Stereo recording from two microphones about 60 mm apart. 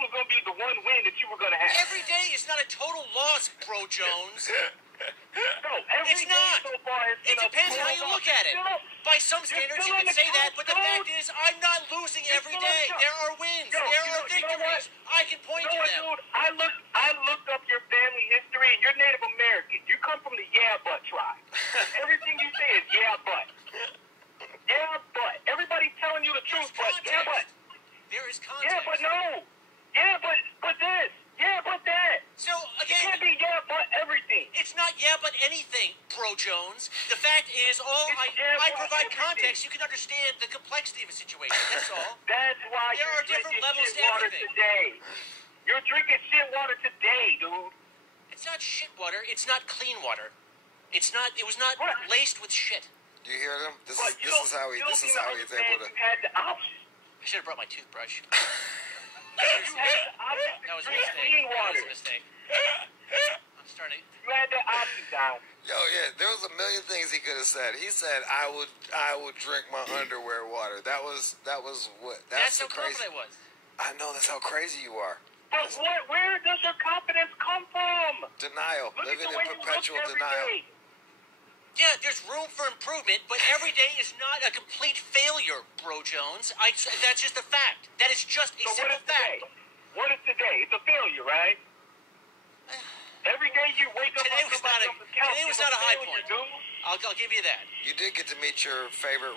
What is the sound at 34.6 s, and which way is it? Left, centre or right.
Speech, centre.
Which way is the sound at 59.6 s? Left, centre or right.
Centre.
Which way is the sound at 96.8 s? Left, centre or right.
Centre.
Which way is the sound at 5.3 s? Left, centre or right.
Left.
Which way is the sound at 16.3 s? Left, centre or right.
Left.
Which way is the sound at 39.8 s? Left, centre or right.
Centre.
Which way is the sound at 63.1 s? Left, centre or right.
Left.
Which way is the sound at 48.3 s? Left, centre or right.
Centre.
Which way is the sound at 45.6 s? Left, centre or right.
Left.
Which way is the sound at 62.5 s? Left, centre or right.
Left.